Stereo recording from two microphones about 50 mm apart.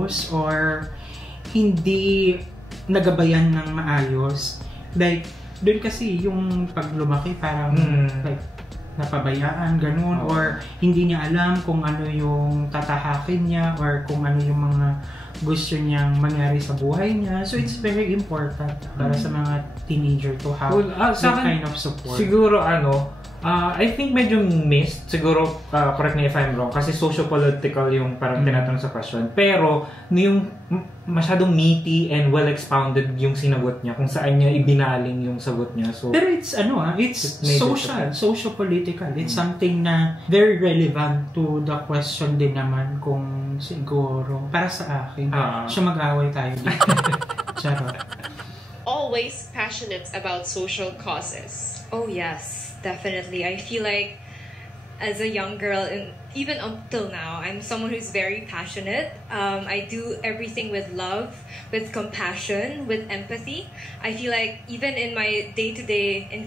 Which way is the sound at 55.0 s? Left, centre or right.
Centre.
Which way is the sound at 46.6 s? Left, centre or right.
Centre.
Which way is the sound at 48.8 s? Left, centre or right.
Centre.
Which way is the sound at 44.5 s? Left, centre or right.
Centre.